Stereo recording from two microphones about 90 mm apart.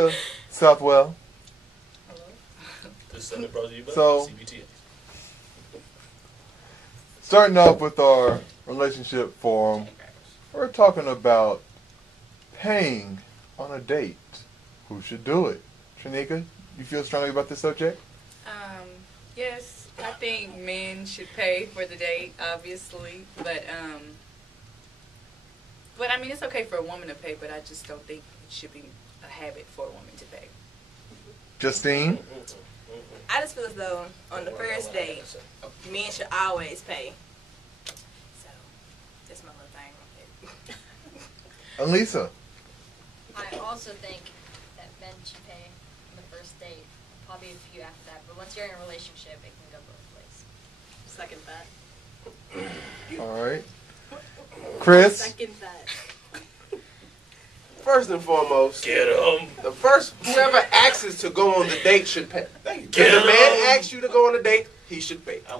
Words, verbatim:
Southwell. This Sunday brought to you by so, C B T. Starting off with our relationship forum, we're talking about paying on a date. Who should do it? Shanika, you feel strongly about this subject? Um, yes, I think men should pay for the date, obviously, but um, but I mean it's okay for a woman to pay, but I just don't think it should be a habit for a woman to pay. Justine? I just feel as though on the first date, men should always pay. So that's my little thing. Alisa? I also think that men should pay on the first date, probably a few after that, but once you're in a relationship, it can go both ways. Second that. All right. Chris? Second that. First and foremost, get him. The first, whoever asks to go on the date should pay. If the man asks you to go on a date, he should pay.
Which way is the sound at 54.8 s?
25° left (ahead or behind).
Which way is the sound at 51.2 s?
5° left (ahead or behind).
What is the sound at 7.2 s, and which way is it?
Speech, 30° left (ahead or behind).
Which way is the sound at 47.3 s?
10° left (ahead or behind).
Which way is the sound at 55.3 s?
5° left (ahead or behind).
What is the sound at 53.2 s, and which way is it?
Speech, 20° left (ahead or behind).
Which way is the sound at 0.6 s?
30° left (ahead or behind).